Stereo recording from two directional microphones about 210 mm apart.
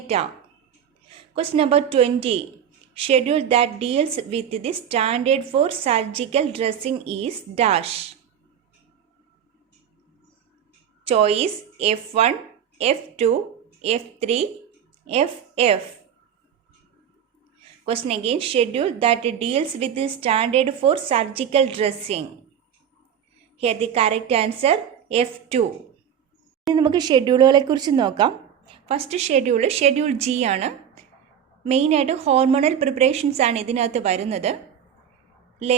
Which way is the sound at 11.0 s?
30° right (ahead or behind).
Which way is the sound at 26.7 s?
20° right (ahead or behind).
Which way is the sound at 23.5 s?
30° right (ahead or behind).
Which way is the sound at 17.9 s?
25° right (ahead or behind).